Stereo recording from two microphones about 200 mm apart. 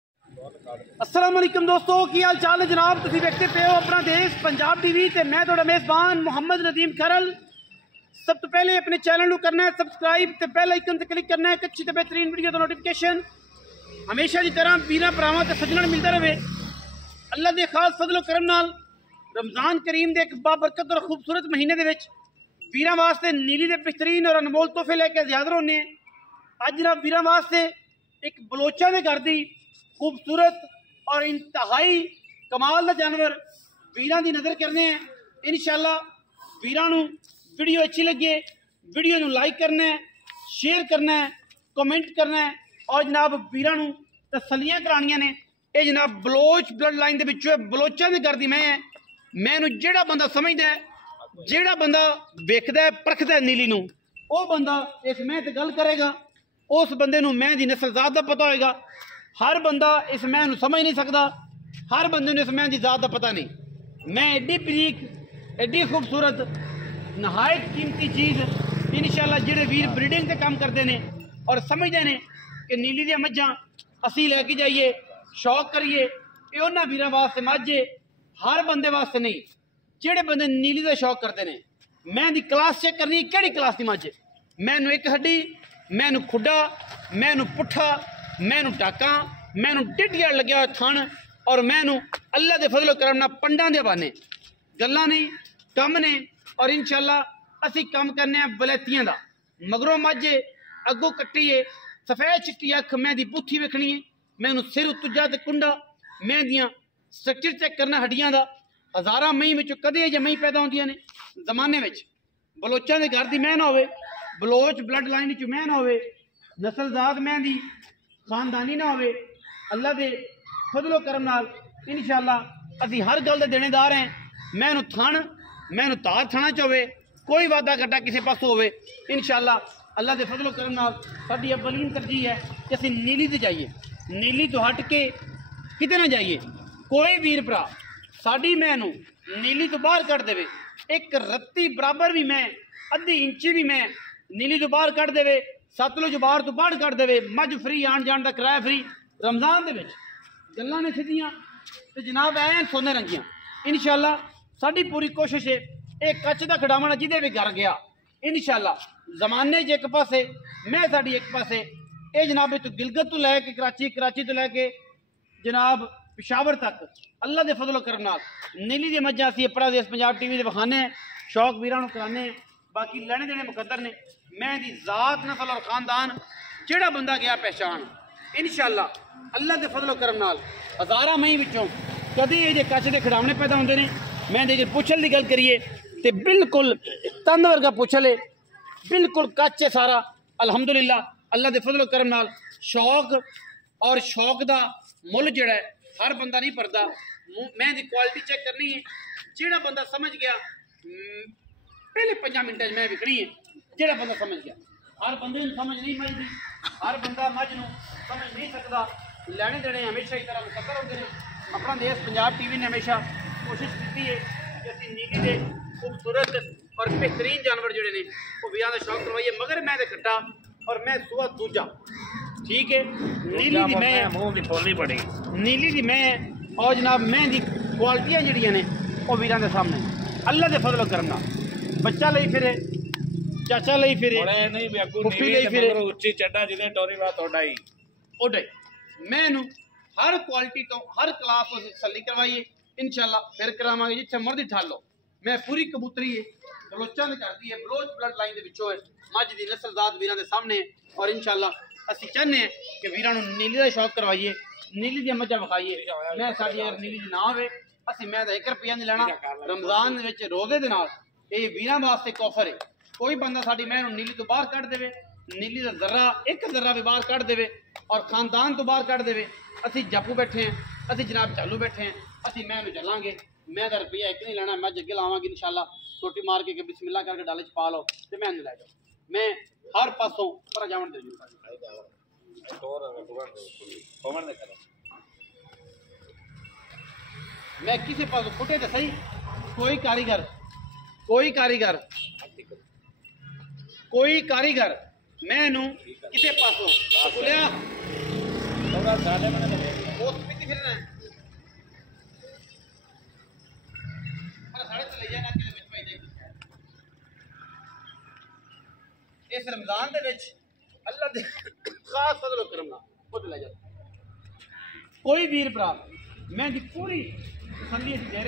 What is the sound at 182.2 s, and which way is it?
A man's voice, 30° right (ahead or behind).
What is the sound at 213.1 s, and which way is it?
Vehicle, 60° right (ahead or behind).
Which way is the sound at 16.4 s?
25° right (ahead or behind).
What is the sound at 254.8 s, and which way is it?
A man's voice, 25° left (ahead or behind).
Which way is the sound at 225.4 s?
45° left (ahead or behind).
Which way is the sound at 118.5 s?
55° left (ahead or behind).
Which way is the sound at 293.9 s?
50° left (ahead or behind).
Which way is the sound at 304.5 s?
50° left (ahead or behind).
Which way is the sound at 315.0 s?
30° right (ahead or behind).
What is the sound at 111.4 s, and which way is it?
A man's voice, 50° left (ahead or behind).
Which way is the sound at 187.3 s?
20° right (ahead or behind).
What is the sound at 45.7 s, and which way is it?
A man's voice, 55° left (ahead or behind).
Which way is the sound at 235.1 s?
40° left (ahead or behind).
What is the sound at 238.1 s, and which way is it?
A man's voice, 55° left (ahead or behind).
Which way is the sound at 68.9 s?
30° left (ahead or behind).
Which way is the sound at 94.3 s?
30° left (ahead or behind).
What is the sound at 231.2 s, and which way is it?
Vehicle, 60° right (ahead or behind).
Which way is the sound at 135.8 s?
30° left (ahead or behind).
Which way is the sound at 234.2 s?
30° right (ahead or behind).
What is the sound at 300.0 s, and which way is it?
Speech, 20° left (ahead or behind).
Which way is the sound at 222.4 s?
30° left (ahead or behind).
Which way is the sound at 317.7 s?
30° right (ahead or behind).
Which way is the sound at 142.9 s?
15° left (ahead or behind).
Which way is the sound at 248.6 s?
15° left (ahead or behind).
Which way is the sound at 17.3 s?
Centre (ahead or behind).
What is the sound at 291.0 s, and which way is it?
A man's voice, 45° left (ahead or behind).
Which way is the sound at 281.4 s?
15° right (ahead or behind).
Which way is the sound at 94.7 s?
50° left (ahead or behind).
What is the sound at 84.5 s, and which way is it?
A man's voice, 45° left (ahead or behind).